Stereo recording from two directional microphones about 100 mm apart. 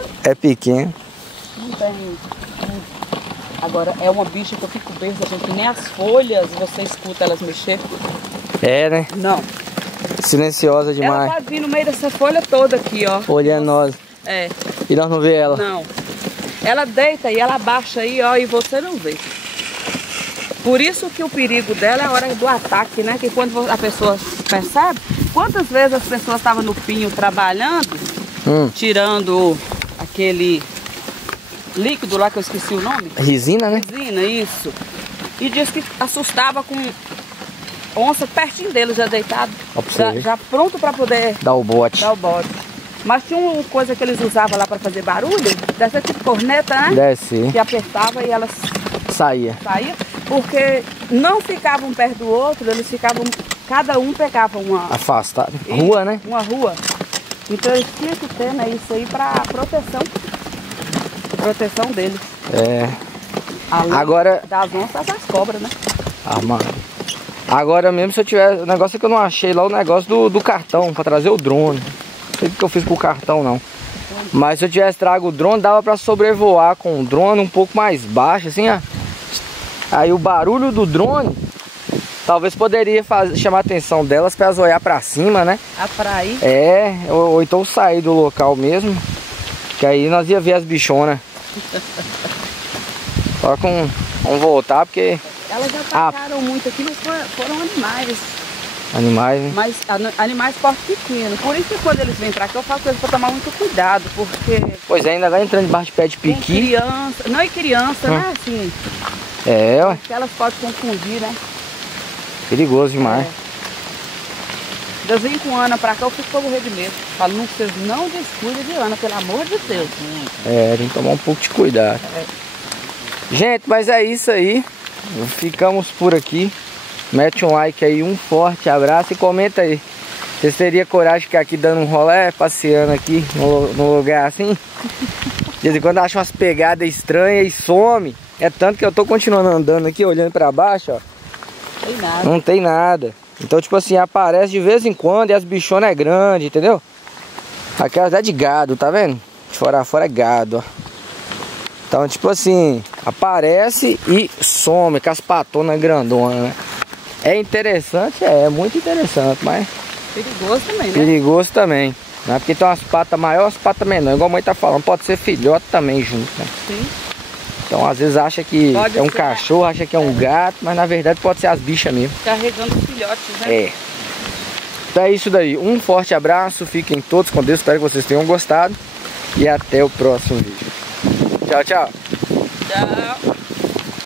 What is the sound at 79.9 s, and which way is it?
Speech, 15° left (ahead or behind).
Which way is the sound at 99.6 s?
35° left (ahead or behind).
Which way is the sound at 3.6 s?
55° left (ahead or behind).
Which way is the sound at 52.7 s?
Centre (ahead or behind).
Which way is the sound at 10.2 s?
35° left (ahead or behind).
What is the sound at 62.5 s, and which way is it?
Speech, 30° left (ahead or behind).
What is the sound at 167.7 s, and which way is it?
Speech, 10° left (ahead or behind).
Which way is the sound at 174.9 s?
10° left (ahead or behind).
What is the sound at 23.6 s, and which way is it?
Speech, centre (ahead or behind).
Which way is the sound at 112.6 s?
20° left (ahead or behind).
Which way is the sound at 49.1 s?
25° left (ahead or behind).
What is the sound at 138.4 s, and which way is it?
Speech, 10° left (ahead or behind).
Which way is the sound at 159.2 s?
5° right (ahead or behind).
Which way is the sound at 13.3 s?
40° left (ahead or behind).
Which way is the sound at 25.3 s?
10° left (ahead or behind).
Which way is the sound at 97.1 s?
5° right (ahead or behind).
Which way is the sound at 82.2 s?
Centre (ahead or behind).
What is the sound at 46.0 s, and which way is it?
Speech, 10° left (ahead or behind).